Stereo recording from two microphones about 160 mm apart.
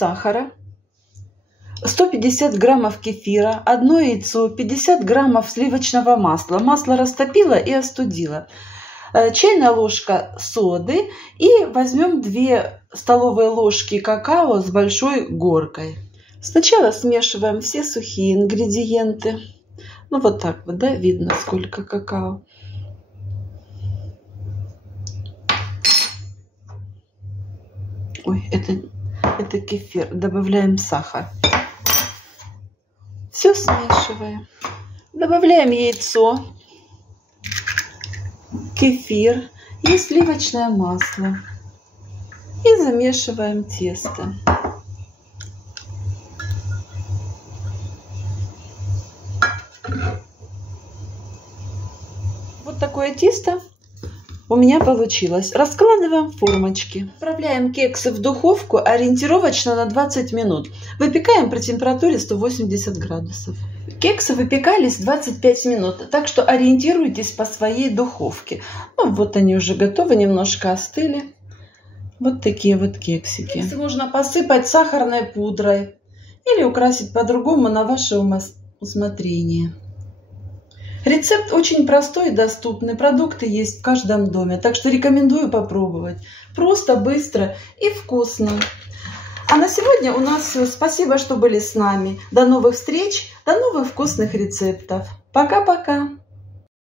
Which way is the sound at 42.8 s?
20° left (ahead or behind).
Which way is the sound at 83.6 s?
40° left (ahead or behind).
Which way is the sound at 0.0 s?
10° left (ahead or behind).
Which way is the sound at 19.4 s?
Centre (ahead or behind).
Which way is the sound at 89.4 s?
25° left (ahead or behind).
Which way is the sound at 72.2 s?
15° left (ahead or behind).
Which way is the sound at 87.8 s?
30° left (ahead or behind).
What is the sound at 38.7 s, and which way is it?
Speech, 15° right (ahead or behind).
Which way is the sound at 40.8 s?
20° left (ahead or behind).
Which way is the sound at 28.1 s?
Centre (ahead or behind).